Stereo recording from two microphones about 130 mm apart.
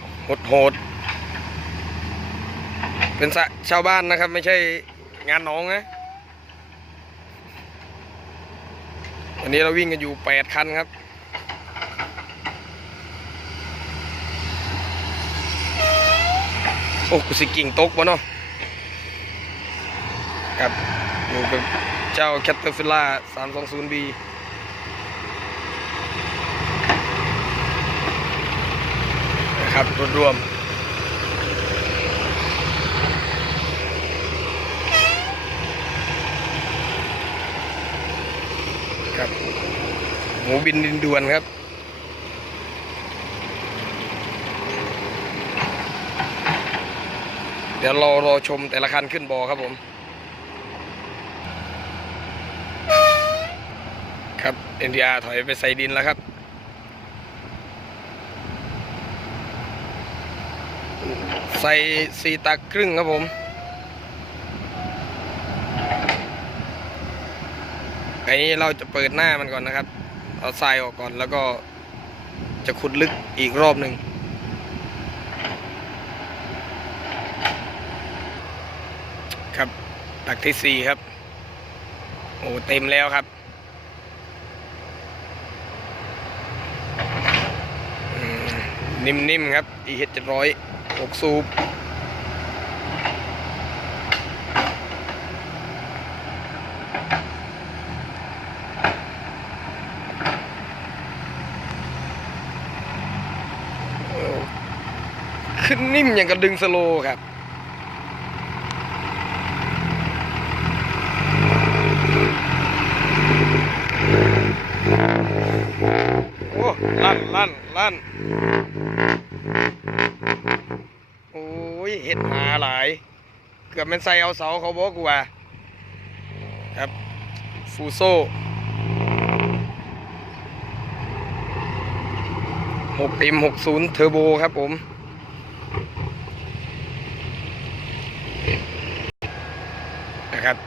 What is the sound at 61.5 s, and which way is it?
Speech, centre (ahead or behind).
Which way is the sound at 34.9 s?
90° left.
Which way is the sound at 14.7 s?
20° left (ahead or behind).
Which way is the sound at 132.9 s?
5° left (ahead or behind).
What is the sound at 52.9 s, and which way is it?
Train, 25° left (ahead or behind).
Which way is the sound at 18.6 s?
90° left.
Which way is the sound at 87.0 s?
15° left (ahead or behind).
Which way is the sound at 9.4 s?
Centre (ahead or behind).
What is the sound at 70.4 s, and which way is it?
Speech, centre (ahead or behind).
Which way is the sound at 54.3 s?
Centre (ahead or behind).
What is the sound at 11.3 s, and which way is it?
Train, 15° left (ahead or behind).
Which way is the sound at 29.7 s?
5° left (ahead or behind).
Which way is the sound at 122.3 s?
10° left (ahead or behind).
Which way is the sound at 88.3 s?
Centre (ahead or behind).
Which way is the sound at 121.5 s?
10° left (ahead or behind).